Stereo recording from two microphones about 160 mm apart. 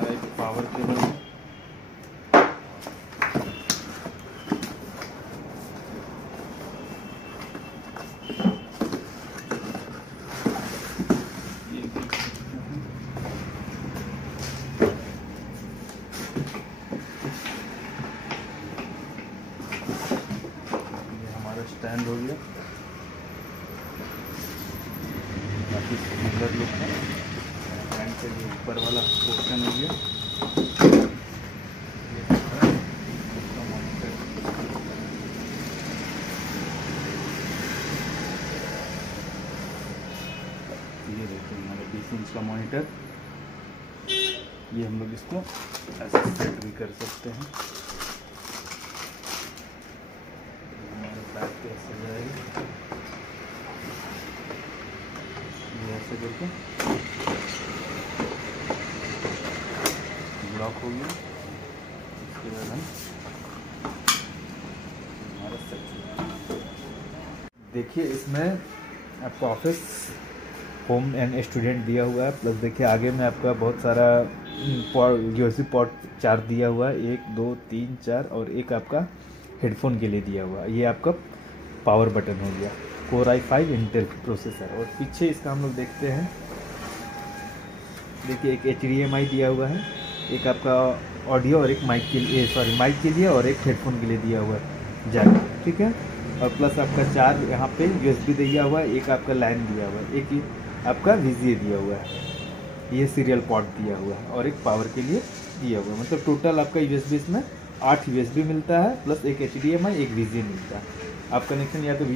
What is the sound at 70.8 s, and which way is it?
Speech, 40° left (ahead or behind).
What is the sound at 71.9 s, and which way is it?
Speech, 25° left (ahead or behind).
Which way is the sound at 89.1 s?
25° left (ahead or behind).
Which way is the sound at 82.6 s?
30° left (ahead or behind).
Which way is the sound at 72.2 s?
50° left (ahead or behind).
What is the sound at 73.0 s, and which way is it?
Speech, 30° left (ahead or behind).